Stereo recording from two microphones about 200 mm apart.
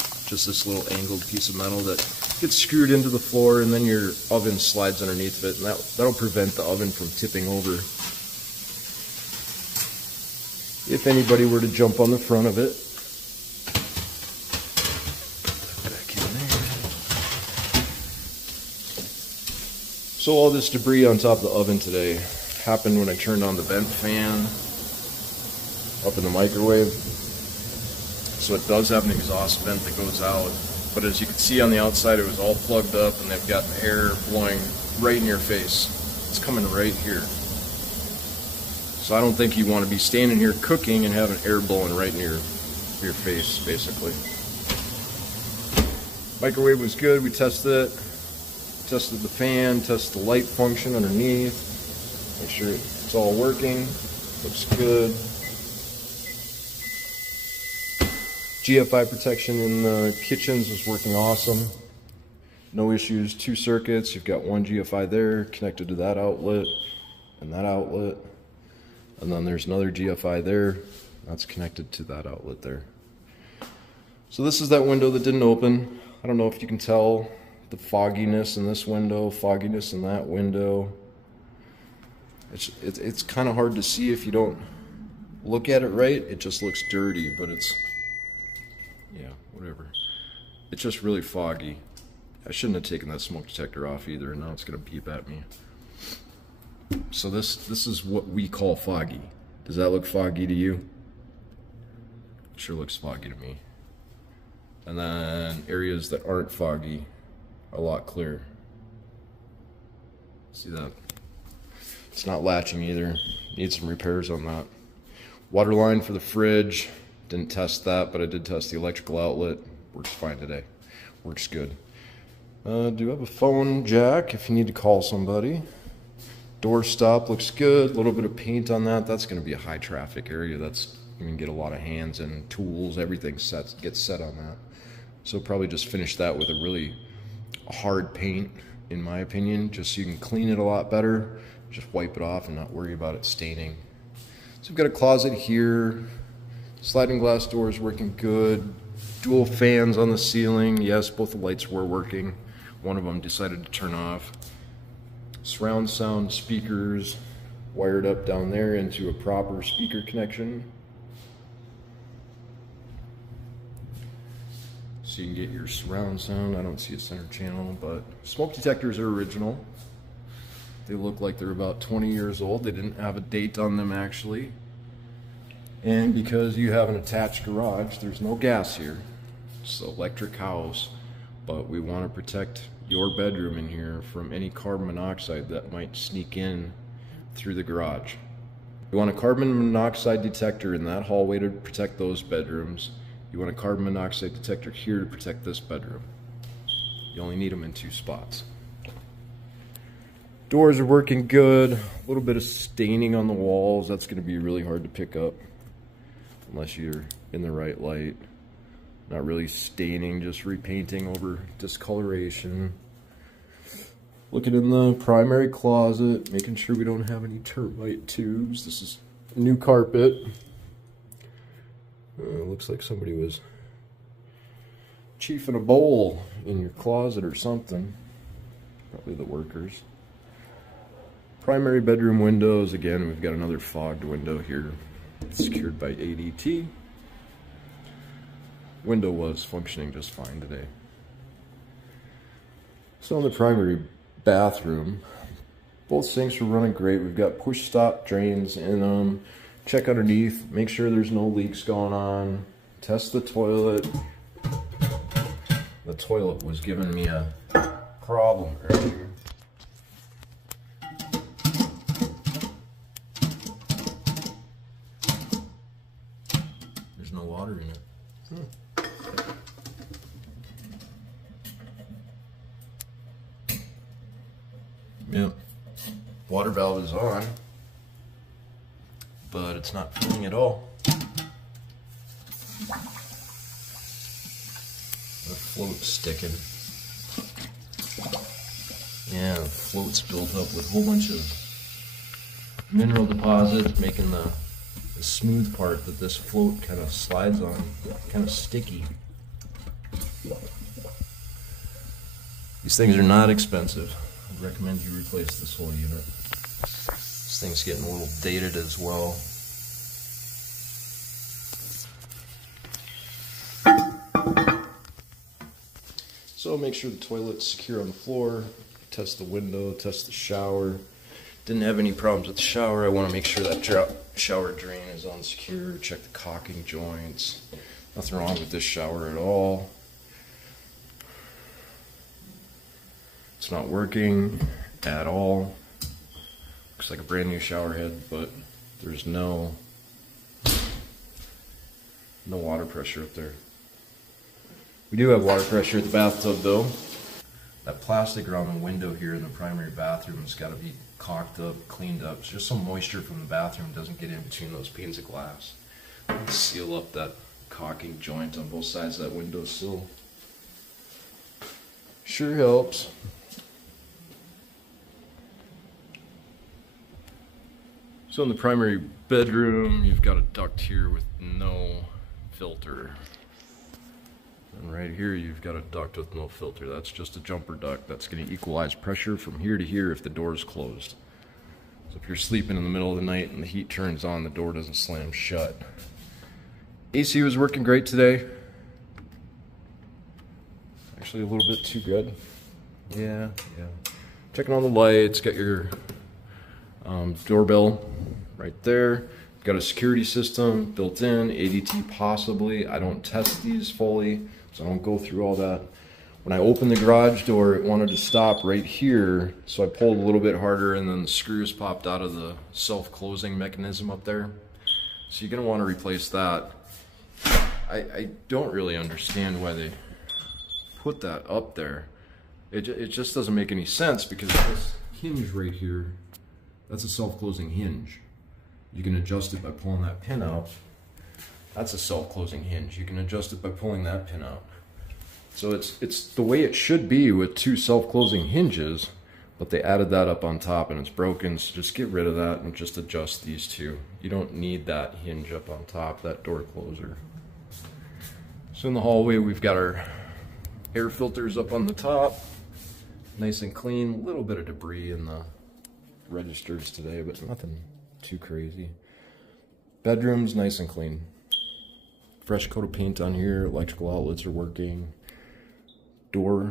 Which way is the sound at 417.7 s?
15° right (ahead or behind).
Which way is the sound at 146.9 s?
5° right (ahead or behind).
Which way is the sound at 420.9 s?
10° right (ahead or behind).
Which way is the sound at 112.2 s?
5° left (ahead or behind).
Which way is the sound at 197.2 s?
Centre (ahead or behind).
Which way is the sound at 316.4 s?
5° right (ahead or behind).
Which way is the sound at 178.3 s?
5° right (ahead or behind).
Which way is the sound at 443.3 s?
5° right (ahead or behind).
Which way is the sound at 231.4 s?
10° right (ahead or behind).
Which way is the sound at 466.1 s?
10° right (ahead or behind).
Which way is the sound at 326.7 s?
Centre (ahead or behind).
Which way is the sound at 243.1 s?
15° right (ahead or behind).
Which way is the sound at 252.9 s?
15° right (ahead or behind).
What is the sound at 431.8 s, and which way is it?
Speech, centre (ahead or behind).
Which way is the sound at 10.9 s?
5° right (ahead or behind).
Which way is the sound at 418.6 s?
Centre (ahead or behind).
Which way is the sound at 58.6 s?
Centre (ahead or behind).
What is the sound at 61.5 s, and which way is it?
A man's voice, 20° right (ahead or behind).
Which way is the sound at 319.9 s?
10° right (ahead or behind).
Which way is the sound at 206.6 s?
5° right (ahead or behind).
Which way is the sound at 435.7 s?
5° right (ahead or behind).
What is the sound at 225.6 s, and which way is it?
Speech, 20° right (ahead or behind).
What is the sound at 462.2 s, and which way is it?
Speech, 30° right (ahead or behind).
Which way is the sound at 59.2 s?
10° right (ahead or behind).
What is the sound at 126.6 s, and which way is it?
A man's voice, centre (ahead or behind).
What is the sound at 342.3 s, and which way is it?
Speech, centre (ahead or behind).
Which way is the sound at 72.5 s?
15° right (ahead or behind).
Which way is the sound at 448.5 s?
5° right (ahead or behind).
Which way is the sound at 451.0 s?
10° right (ahead or behind).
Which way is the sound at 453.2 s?
5° right (ahead or behind).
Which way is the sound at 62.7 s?
15° right (ahead or behind).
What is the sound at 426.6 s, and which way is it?
A man's voice, 10° left (ahead or behind).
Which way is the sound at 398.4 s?
Centre (ahead or behind).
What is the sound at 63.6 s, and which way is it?
Speech, 5° left (ahead or behind).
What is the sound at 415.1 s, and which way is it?
Speech, 10° right (ahead or behind).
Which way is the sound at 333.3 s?
5° right (ahead or behind).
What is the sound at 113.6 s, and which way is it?
Speech, centre (ahead or behind).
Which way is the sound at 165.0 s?
25° left (ahead or behind).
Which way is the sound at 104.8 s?
5° right (ahead or behind).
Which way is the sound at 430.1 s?
15° right (ahead or behind).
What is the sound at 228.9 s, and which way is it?
Speech, 20° right (ahead or behind).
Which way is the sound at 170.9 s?
20° left (ahead or behind).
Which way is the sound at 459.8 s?
15° right (ahead or behind).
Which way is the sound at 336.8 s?
10° right (ahead or behind).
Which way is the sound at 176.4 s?
10° right (ahead or behind).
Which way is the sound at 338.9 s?
30° right (ahead or behind).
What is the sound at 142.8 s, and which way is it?
Speech, 15° right (ahead or behind).